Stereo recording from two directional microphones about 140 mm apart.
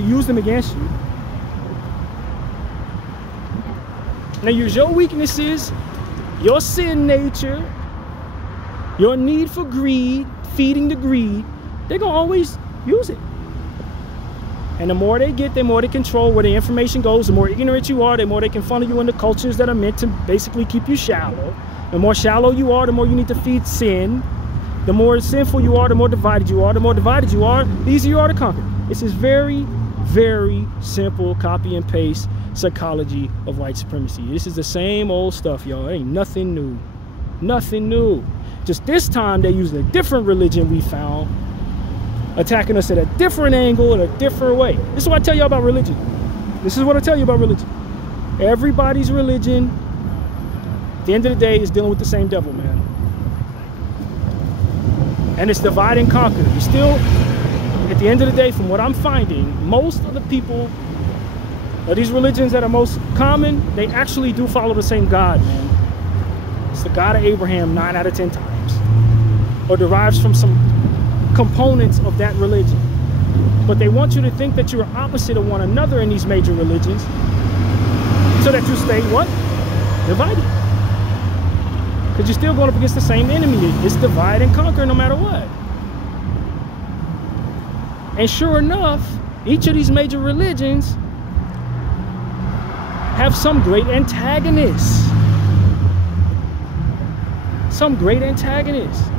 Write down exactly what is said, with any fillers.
use them against you. Now use your weaknesses, your sin nature, your need for greed, feeding the greed. They're going to always use it. And the more they get, the more they control where the information goes. The more ignorant you are, the more they can funnel you into cultures that are meant to basically keep you shallow. The more shallow you are, the more you need to feed sin. The more sinful you are, the more divided you are. The more divided you are, the easier you are to conquer. This is very, very simple copy and paste psychology of white supremacy. This is the same old stuff, y'all. Ain't nothing new. Nothing new. Just this time they're using a different religion we found, attacking us at a different angle, in a different way. This is what I tell you about religion. This is what I tell you about religion. Everybody's religion, at the end of the day, is dealing with the same devil, man. And it's divide and conquer. You still, at the end of the day, from what I'm finding, most of the people of these religions that are most common, they actually do follow the same God, man. It's the God of Abraham nine out of ten times. Or derives from some components of that religion. But they want you to think that you're opposite of one another in these major religions, so that you stay what? Divided. Because you're still going up against the same enemy. It's divide and conquer no matter what. And sure enough, each of these major religions have some great antagonists. Some great antagonists.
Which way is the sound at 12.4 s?
5° left (ahead or behind).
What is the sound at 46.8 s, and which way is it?
Speech, 15° left (ahead or behind).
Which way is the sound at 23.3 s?
15° left (ahead or behind).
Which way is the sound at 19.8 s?
25° left (ahead or behind).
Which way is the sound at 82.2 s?
30° left (ahead or behind).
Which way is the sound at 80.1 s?
20° left (ahead or behind).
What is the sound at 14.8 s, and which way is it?
Speech, 30° left (ahead or behind).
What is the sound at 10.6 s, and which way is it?
Speech, 20° left (ahead or behind).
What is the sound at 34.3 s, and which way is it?
Speech, 20° left (ahead or behind).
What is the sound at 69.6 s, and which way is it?
Speech, 30° left (ahead or behind).